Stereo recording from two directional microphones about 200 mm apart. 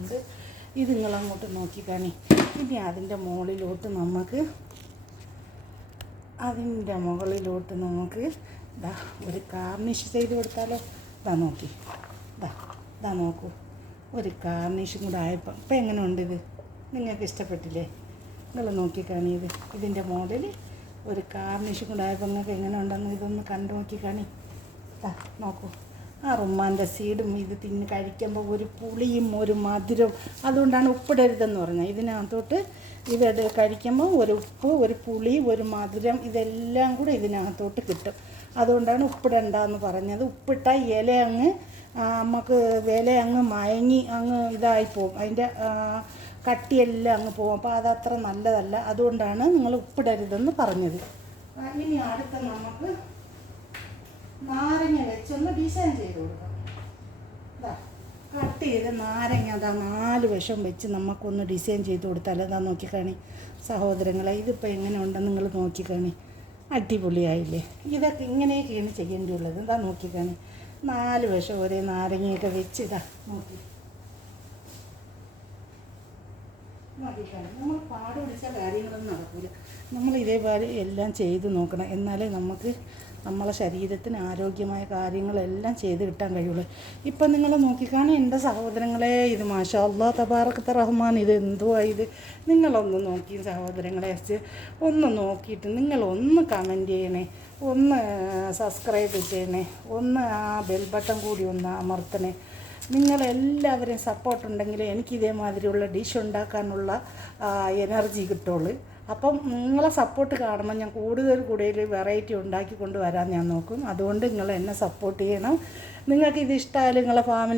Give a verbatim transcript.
ഇത് നിങ്ങളങ്ങോട്ട് നോക്കിക്കാണി. ഇനി അതിൻ്റെ മുകളിലോട്ട് നമുക്ക് അതിൻ്റെ മുകളിലോട്ട് നമുക്ക് ഇതാ ഒരു ഗാർണിഷ് ചെയ്ത് കൊടുത്താലോ. ഇതാ നോക്കി, ഇതാ ഇതാ നോക്കൂ, ഒരു ഗാർണിഷും കൂടെ ആയപ്പം ഇപ്പം എങ്ങനെ ഉണ്ട് ഇത്? നിങ്ങൾക്ക് ഇഷ്ടപ്പെട്ടില്ലേ? നിങ്ങൾ നോക്കിക്കാണി. ഇത് ഇതിൻ്റെ മുകളിൽ ഒരു ഗാർണിഷും കൂടെ ആയപ്പോൾ നിങ്ങൾക്ക് എങ്ങനെ ഉണ്ടെന്ന് ഇതൊന്ന് കണ്ടു നോക്കിക്കാണി. ഇതാ നോക്കൂ, ആ റുമ്മാൻ്റെ സീഡും ഇത് തിന്ന് കഴിക്കുമ്പോൾ ഒരു പുളിയും ഒരു മധുരവും, അതുകൊണ്ടാണ് ഉപ്പിടരുതെന്ന് പറഞ്ഞത്. ഇതിനകത്തോട്ട് ഇത് കഴിക്കുമ്പോൾ ഒരു ഉപ്പ്, ഒരു പുളി, ഒരു മധുരം ഇതെല്ലാം കൂടെ ഇതിനകത്തോട്ട് കിട്ടും. അതുകൊണ്ടാണ് ഉപ്പിടണ്ടെന്ന് പറഞ്ഞത്. ഉപ്പിട്ട ഇല അങ്ങ് നമുക്ക് വില അങ്ങ് മയങ്ങി അങ്ങ് ഇതായിപ്പോവും, അതിൻ്റെ കട്ടിയെല്ലാം അങ്ങ് പോകും. അപ്പോൾ അതത്ര നല്ലതല്ല. അതുകൊണ്ടാണ് നിങ്ങൾ ഉപ്പിടരുതെന്ന് പറഞ്ഞത്. ഇനി അടുത്ത നമുക്ക് നാരങ്ങ വെച്ചൊന്ന് ഡിസൈൻ ചെയ്ത് കൊടുക്കാം. ഇതാ കട്ട് ചെയ്ത് നാരങ്ങ അതാ നാല് വശം വെച്ച് നമുക്കൊന്ന് ഡിസൈൻ ചെയ്ത് കൊടുത്താൽ അതാ നോക്കിക്കാണി സഹോദരങ്ങളെ. ഇതിപ്പോൾ എങ്ങനെ ഉണ്ടെന്ന് നിങ്ങൾ നോക്കിക്കാണി. അടിപൊളിയായില്ലേ? ഇതൊക്കെ ഇങ്ങനെയൊക്കെയാണ് ചെയ്യേണ്ടിയുള്ളത്. എന്താ നോക്കിക്കാണി, നാല് വശം ഒരേ നാരങ്ങയൊക്കെ വെച്ച് ഇതാ നോക്കി നോക്കിക്കാണി. നമ്മൾ പാട് പിടിച്ച കാര്യങ്ങളൊന്നും നടക്കില്ല. നമ്മൾ ഇതേപോലെ എല്ലാം ചെയ്ത് നോക്കണം, എന്നാലേ നമുക്ക് നമ്മളെ ശരീരത്തിന് ആരോഗ്യമായ കാര്യങ്ങളെല്ലാം ചെയ്ത് കിട്ടാൻ കഴിയുള്ളൂ. ഇപ്പം നിങ്ങൾ നോക്കിക്കാണി എൻ്റെ സഹോദരങ്ങളെ, ഇത് മാഷാ അല്ലാഹ് തബാറകത്ത് റഹ്മാൻ, ഇത് എന്തുവാ ഇത്? നിങ്ങളൊന്ന് നോക്കി സഹോദരങ്ങളെ, ഒന്ന് നോക്കിയിട്ട് നിങ്ങളൊന്ന് കമൻറ്റ് ചെയ്യണേ, ഒന്ന് സബ്സ്ക്രൈബ് ചെയ്യണേ, ഒന്ന് ആ ബെൽ ബട്ടൺ കൂടി ഒന്ന് അമർത്തണേ. നിങ്ങളെല്ലാവരെയും സപ്പോർട്ടുണ്ടെങ്കിൽ എനിക്ക് ഇതേമാതിരിയുള്ള ഡിഷ് ഉണ്ടാക്കാനുള്ള എനർജി കിട്ടുള്ളൂ. അപ്പം നിങ്ങളെ സപ്പോർട്ട് കാണുമ്പോൾ ഞാൻ കൂടുതൽ കൂടുതൽ വെറൈറ്റി ഉണ്ടാക്കി കൊണ്ട് വരാൻ ഞാൻ നോക്കും. അതുകൊണ്ട് നിങ്ങൾ എന്നെ സപ്പോർട്ട് ചെയ്യണം. നിങ്ങൾക്ക് ഇത് ഇഷ്ടമായാലും നിങ്ങളെ ഫാമിലി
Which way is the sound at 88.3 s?
15° right (ahead or behind).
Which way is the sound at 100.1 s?
5° right (ahead or behind).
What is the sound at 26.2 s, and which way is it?
Speech, 25° right (ahead or behind).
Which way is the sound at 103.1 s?
10° right (ahead or behind).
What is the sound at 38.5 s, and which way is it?
A woman's voice, 30° right (ahead or behind).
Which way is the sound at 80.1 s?
40° right (ahead or behind).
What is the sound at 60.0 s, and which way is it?
A woman's voice, 40° right (ahead or behind).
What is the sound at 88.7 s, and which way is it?
Speech, 5° right (ahead or behind).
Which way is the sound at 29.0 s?
35° right (ahead or behind).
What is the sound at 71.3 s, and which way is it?
A woman's voice, 30° right (ahead or behind).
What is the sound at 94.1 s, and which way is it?
A woman's voice, 5° right (ahead or behind).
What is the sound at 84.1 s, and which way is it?
A woman's voice, 30° right (ahead or behind).